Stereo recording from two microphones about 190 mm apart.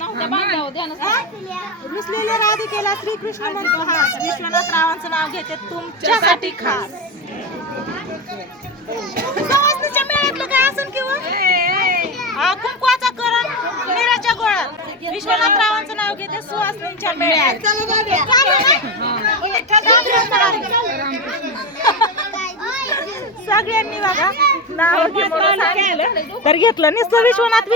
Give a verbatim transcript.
रुसलेल्या राधिकेला श्रीकृष्ण म्हणतो हास, विश्वनाथ रावांचं नाव घेते तुमच्यासाठी खास. सवासणीच्या मेळ्यातलं काय असेल किंवा कुंकवाचा करण मीराच्या गोळ्यात, विश्वनाथ रावांचं नाव घेते सुहासणींच्या मेळ्यात. सगळ्यांनी बघा नाव घेतलं तर घेतलं नुसतं विश्वनाथ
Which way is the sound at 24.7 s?
10° left (ahead or behind).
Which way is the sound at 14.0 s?
Centre (ahead or behind).